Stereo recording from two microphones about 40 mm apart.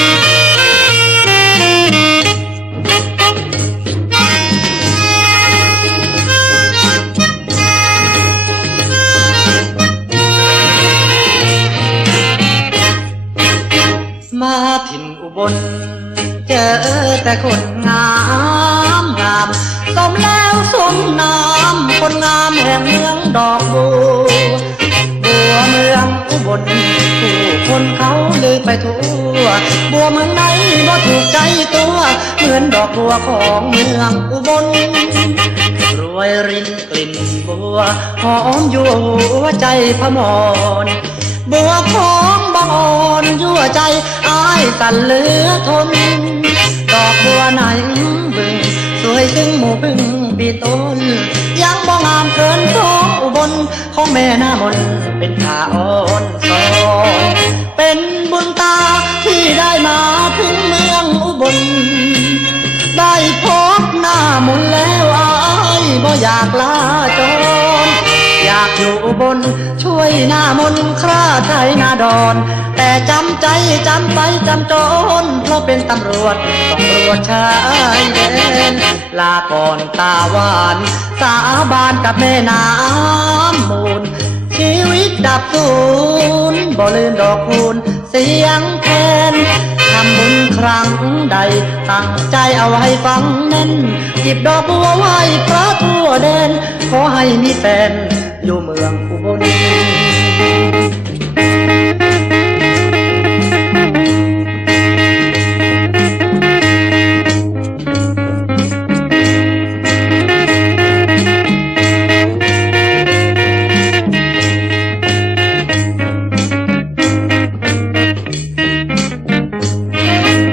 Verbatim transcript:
มาถิ่นอุบลเจอแต่คนงามงามสมแล้วสมนามคนงามแห่งเมืองดอกบัวบัวเมืองอุบลผู้คนเขาลือไปทั่วบัวเมืองไหนก็ถูกใจตัวเหมือนดอกบัวของเมืองอุบลรวยรินกลิ่นบัวหอมยั่วหัวใจพมรบัวของบางอ่อนยั่วใจอ้ายสั่นเหลือทนดอกบัวไหนบึงสวยถึงหมู่บึงปีต้นยังบ่งามเกินของอุบลของแม่หน้ามนเป็นขาอ่อนสอนเป็นบุญตาที่ได้มาถึงเมืองอุบลได้พบหน้ามนแล้วอ้ายบ่อยากลาจรอยากอยู่อุบลช่วยหน้ามนคราไทยนาดอนแต่จำใจจำไปจำจนเพราะเป็นตำรวจต้องตรวจชายแดนลาก่อนตาหวานสาบานกับแม่น้ำมูลชีวิตดับสูญบ่ลืมดอกคูณเสียงแคนทำบุญครั้งใดตั้งใจเอาไว้ฟังแน่นหยิบดอกบัวไหว้พระทั่วแดนขอให้มีแฟนอยู่เมืองอุบล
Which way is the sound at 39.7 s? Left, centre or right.
Right.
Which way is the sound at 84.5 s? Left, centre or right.
Right.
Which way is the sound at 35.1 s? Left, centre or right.
Right.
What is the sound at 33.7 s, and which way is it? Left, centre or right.
Music, centre.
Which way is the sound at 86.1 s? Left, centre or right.
Right.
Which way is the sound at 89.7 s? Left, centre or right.
Centre.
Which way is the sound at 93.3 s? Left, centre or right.
Right.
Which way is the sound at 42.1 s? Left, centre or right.
Right.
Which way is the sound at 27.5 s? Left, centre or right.
Right.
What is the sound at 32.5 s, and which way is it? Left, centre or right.
Music, right.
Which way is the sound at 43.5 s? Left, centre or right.
Centre.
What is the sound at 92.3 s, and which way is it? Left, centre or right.
Music, centre.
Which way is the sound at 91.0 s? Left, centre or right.
Right.